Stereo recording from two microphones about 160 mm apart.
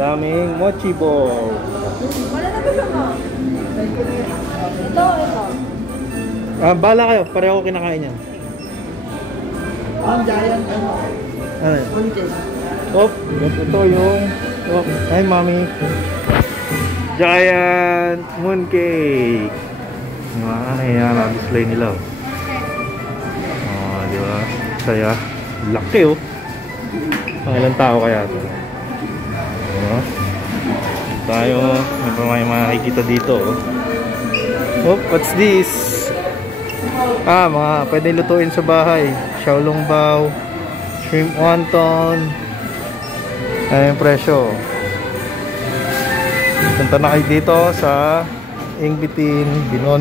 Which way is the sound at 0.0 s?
35° right (ahead or behind).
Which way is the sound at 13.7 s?
45° right (ahead or behind).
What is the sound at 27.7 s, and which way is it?
Speech, 5° left (ahead or behind).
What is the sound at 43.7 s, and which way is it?
Music, 15° left (ahead or behind).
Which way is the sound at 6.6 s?
40° right (ahead or behind).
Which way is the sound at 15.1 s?
35° right (ahead or behind).